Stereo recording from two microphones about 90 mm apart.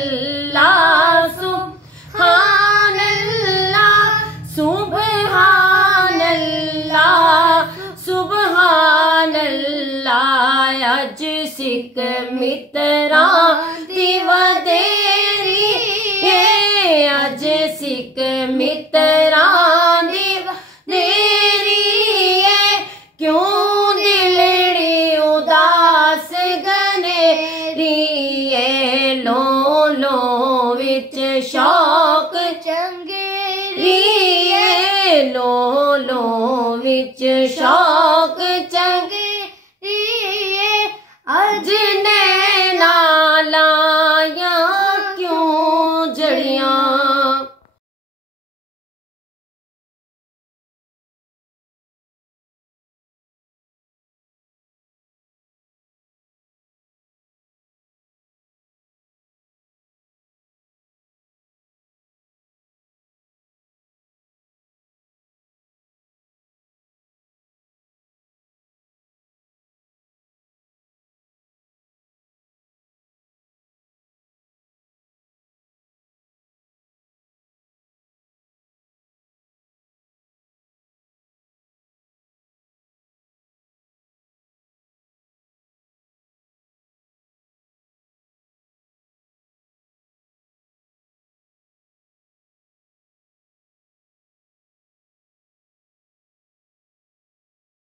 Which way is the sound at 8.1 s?
15° left (ahead or behind).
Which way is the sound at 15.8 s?
35° right (ahead or behind).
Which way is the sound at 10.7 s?
5° left (ahead or behind).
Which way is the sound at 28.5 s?
10° left (ahead or behind).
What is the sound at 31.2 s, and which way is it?
Female singing, 15° left (ahead or behind).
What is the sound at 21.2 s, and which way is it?
Singing, 40° right (ahead or behind).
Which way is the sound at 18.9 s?
15° left (ahead or behind).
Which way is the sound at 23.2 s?
15° left (ahead or behind).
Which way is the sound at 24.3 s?
15° left (ahead or behind).